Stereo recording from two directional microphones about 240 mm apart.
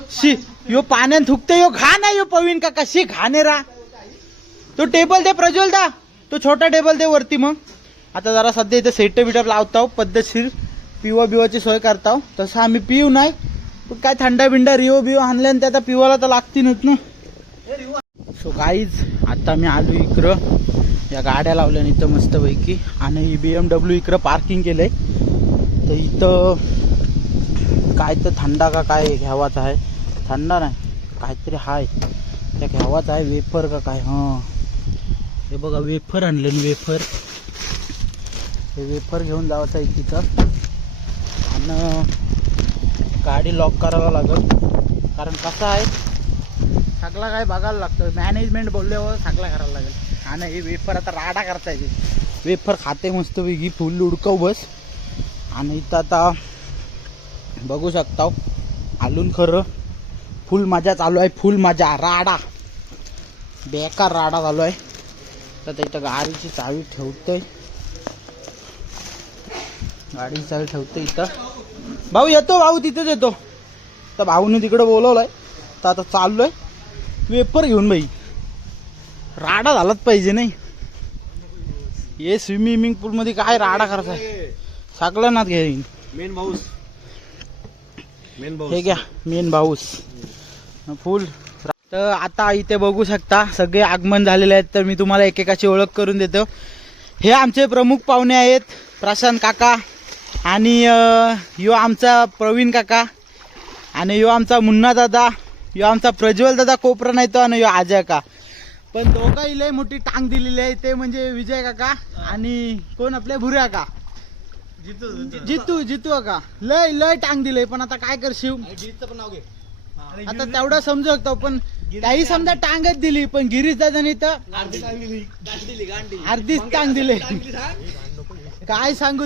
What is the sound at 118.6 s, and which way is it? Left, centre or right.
Speech, right.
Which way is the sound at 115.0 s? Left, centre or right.
Right.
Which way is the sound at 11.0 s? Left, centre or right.
Centre.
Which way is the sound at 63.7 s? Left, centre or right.
Centre.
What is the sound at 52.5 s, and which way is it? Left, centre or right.
Speech, centre.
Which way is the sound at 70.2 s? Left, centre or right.
Centre.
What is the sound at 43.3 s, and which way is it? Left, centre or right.
Speech, centre.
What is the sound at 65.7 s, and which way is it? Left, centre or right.
Speech, centre.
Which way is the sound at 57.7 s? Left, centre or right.
Centre.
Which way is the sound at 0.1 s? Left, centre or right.
Centre.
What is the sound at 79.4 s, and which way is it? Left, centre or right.
Speech, centre.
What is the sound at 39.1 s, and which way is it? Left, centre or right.
Speech, centre.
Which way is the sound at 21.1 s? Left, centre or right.
Centre.